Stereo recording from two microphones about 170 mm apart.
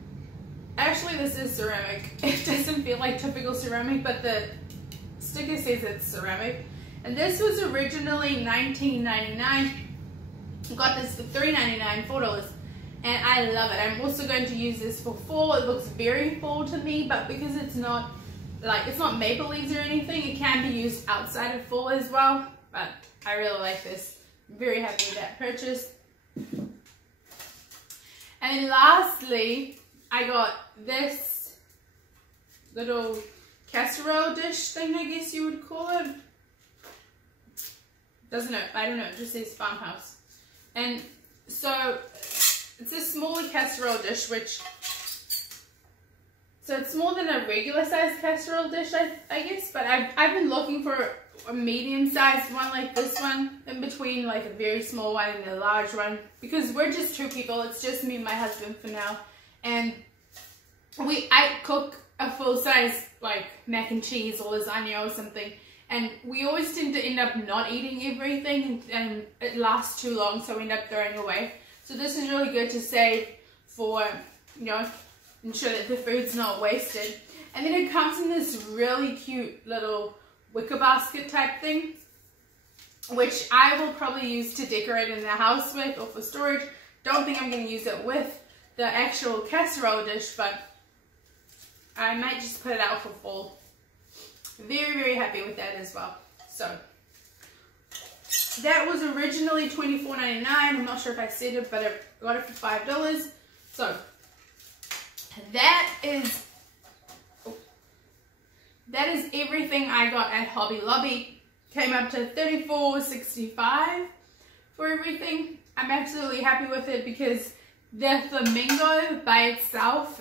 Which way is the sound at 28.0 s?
Centre (ahead or behind).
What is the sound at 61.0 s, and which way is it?
A woman's voice, 10° right (ahead or behind).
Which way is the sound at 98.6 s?
10° right (ahead or behind).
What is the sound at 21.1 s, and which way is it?
A woman's voice, 10° right (ahead or behind).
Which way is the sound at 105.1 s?
5° right (ahead or behind).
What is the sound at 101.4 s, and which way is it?
A woman's voice, 15° right (ahead or behind).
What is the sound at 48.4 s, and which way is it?
A woman's voice, 10° right (ahead or behind).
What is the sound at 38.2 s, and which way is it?
A woman's voice, 10° right (ahead or behind).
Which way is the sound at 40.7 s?
10° right (ahead or behind).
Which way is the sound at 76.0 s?
15° right (ahead or behind).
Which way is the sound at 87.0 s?
10° right (ahead or behind).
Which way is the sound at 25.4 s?
Centre (ahead or behind).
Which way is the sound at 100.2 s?
15° right (ahead or behind).